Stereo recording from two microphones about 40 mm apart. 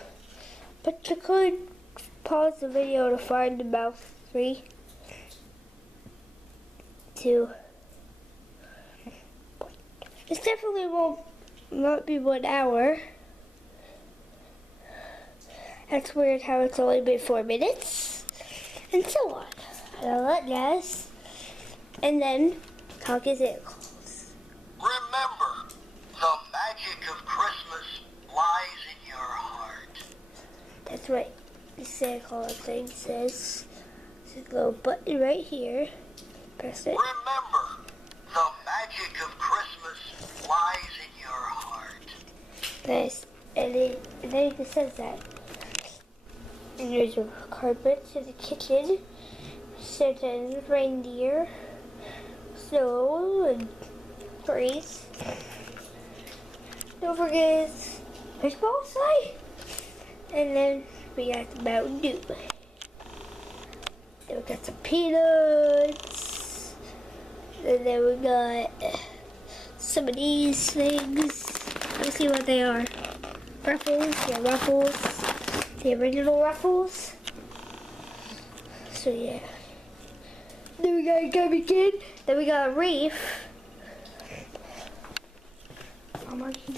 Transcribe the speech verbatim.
But you could pause the video to find the mouse. Three, two. It definitely won't not be one hour. That's weird how it's only been four minutes. And so on. And all that jazz. And then talk his ankles. Remember, the magic of Christmas lies in your heart. That's right. The Santa Claus thing says there's a little button right here. Press it. Remember, the magic of Christmas lies in your heart. Nice. And, it, and then it says that. And there's a carpet to the kitchen. Santa and reindeer. Snow and trees. Don't forget baseball slide. And then we got the Mountain Dew. Then we got some peanuts. And then we got some of these things. Let's see what they are. Ruffles, yeah, Ruffles. The original Ruffles. So yeah. Then we got a gummy kid. Then we got a reef. Oh my God.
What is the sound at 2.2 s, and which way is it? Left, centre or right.
Speech, centre.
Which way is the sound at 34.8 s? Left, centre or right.
Left.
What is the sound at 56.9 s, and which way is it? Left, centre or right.
A woman's voice, left.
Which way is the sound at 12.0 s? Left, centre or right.
Left.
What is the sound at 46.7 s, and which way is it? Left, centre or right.
A woman's voice, centre.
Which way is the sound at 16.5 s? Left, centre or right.
Centre.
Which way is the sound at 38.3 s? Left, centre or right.
Centre.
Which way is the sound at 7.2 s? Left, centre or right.
Left.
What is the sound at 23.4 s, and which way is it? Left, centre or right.
Speech, left.